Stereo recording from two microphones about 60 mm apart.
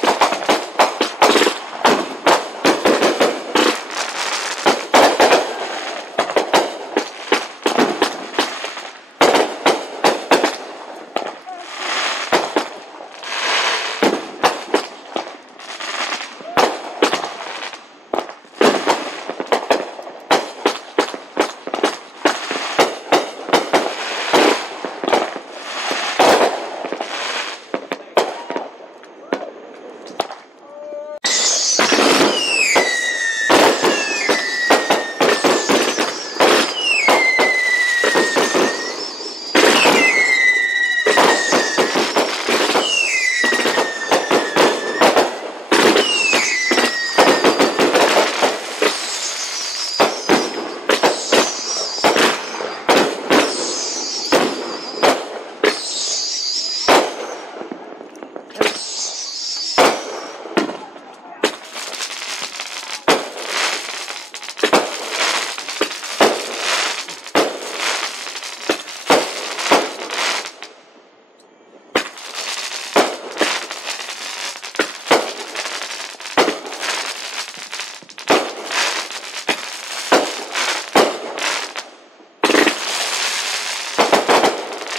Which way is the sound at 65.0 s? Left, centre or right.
Centre.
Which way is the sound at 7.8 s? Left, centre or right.
Centre.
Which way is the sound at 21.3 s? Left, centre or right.
Centre.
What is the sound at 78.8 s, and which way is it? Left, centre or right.
Fireworks, centre.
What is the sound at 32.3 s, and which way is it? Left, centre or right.
Fireworks, centre.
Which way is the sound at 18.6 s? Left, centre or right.
Centre.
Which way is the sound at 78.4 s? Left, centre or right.
Centre.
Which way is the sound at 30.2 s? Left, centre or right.
Left.